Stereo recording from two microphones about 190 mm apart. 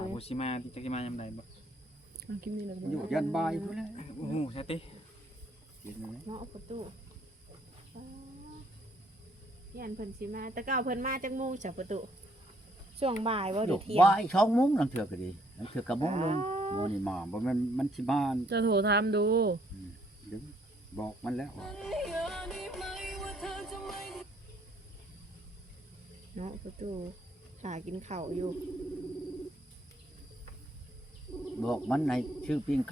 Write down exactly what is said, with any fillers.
โอ้สิมาที่จะกินมายามใดบ่กินนี่แล้วอยู่ยันบ่ายพุ่นแหละโอ้โหใช่ติกินมั้ยเนาะประตูยันเพิ่นสิมาแต่เก่าเพิ่นมาจักโมงจ้ะประตูช่วงบ่ายบ่หรือเที่ยงบ่ายสองโมงนั่นเถื่อก็ดีนั่นเถื่อก็โมงนึงบ่นี่มาบ่แม่นมันสิมาจะโทรถามดูดึงบอกมันแล้วเนาะประตูหากินข้าวอยู่บอกมันให้ชื่อปิ้ง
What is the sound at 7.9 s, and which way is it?
Speech, 50° right (ahead or behind).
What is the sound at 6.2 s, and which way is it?
Speech, 30° right (ahead or behind).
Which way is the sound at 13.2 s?
30° right (ahead or behind).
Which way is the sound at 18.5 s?
60° right (ahead or behind).